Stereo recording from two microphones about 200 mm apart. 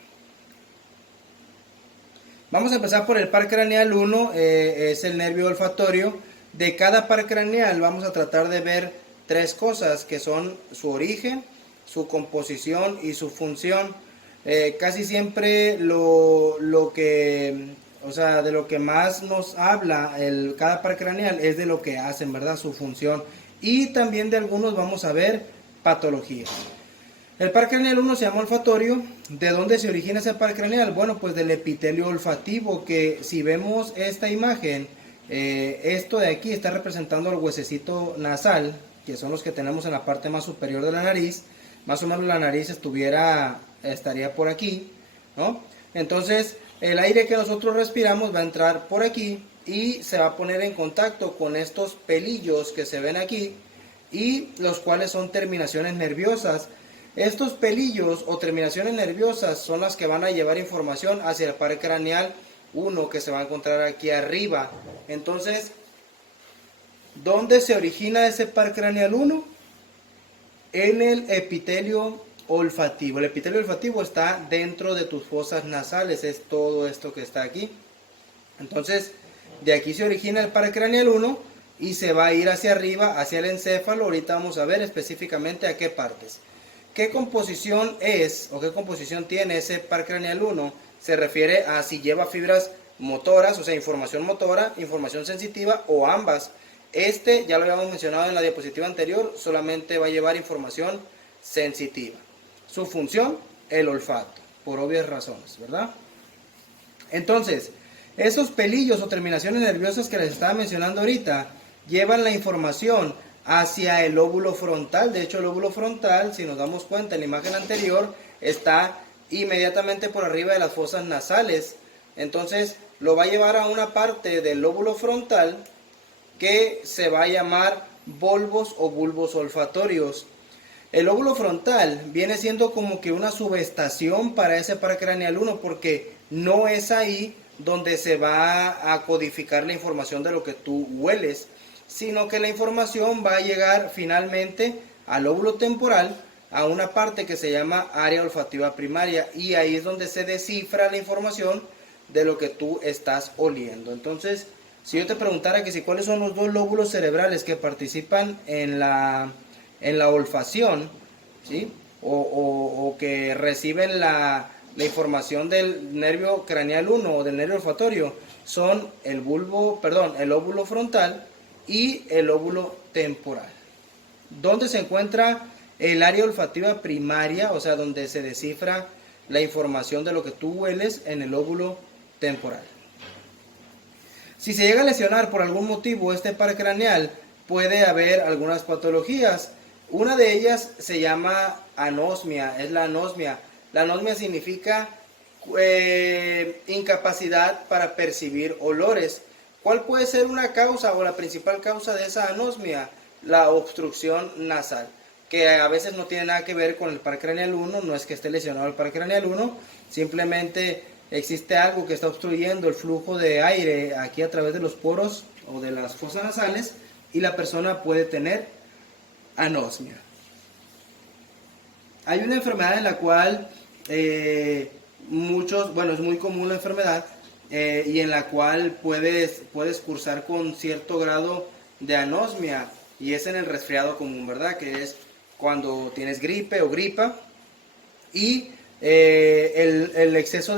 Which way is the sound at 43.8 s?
50° right (ahead or behind).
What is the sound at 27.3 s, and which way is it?
A man's voice, 50° right (ahead or behind).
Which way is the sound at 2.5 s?
50° right (ahead or behind).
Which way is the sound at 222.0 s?
50° right (ahead or behind).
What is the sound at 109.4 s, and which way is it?
Speech, 50° right (ahead or behind).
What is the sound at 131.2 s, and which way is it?
A man's voice, 50° right (ahead or behind).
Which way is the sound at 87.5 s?
55° right (ahead or behind).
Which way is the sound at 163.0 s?
50° right (ahead or behind).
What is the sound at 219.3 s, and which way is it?
Speech, 50° right (ahead or behind).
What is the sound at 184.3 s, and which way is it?
Speech, 55° right (ahead or behind).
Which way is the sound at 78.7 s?
55° right (ahead or behind).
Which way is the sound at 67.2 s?
50° right (ahead or behind).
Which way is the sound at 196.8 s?
50° right (ahead or behind).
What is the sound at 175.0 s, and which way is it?
Speech, 50° right (ahead or behind).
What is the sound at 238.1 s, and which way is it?
Speech, 55° right (ahead or behind).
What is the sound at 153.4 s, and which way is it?
Speech, 50° right (ahead or behind).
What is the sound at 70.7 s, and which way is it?
Speech, 50° right (ahead or behind).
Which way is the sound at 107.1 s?
55° right (ahead or behind).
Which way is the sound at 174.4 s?
55° right (ahead or behind).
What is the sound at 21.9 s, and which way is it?
A man's voice, 50° right (ahead or behind).